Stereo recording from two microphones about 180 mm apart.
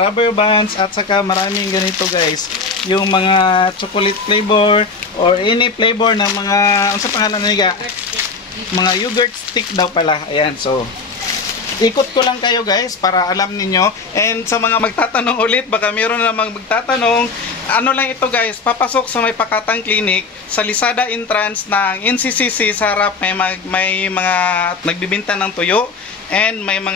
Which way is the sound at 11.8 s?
25° left (ahead or behind).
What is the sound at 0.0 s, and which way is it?
Speech, 30° left (ahead or behind).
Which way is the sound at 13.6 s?
20° left (ahead or behind).